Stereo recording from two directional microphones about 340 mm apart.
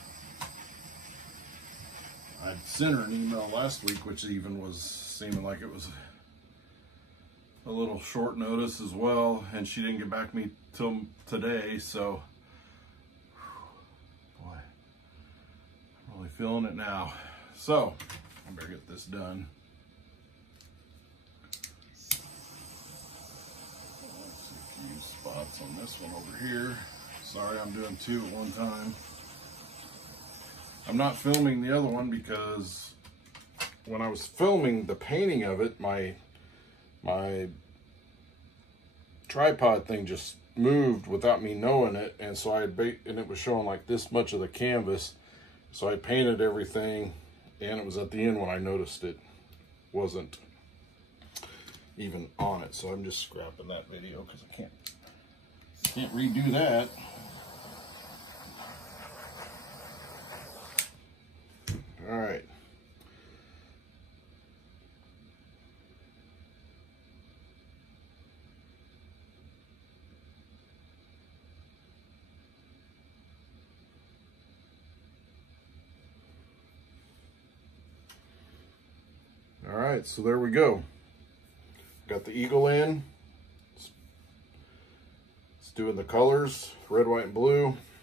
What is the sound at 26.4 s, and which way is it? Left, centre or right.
Speech, centre.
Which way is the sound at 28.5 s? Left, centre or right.
Centre.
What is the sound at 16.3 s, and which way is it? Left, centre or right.
A man's voice, centre.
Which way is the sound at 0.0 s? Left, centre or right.
Right.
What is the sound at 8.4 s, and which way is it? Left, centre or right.
Speech, centre.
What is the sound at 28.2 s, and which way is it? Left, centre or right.
Speech, right.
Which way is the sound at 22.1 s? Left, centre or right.
Centre.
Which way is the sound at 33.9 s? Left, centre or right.
Centre.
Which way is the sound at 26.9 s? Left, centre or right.
Right.